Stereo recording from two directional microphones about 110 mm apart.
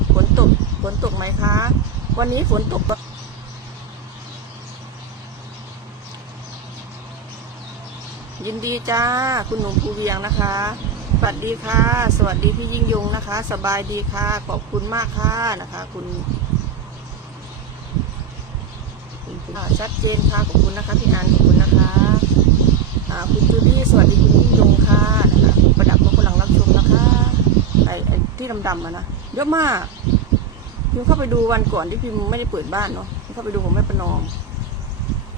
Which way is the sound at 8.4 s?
30° right (ahead or behind).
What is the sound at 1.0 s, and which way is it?
Speech, 30° right (ahead or behind).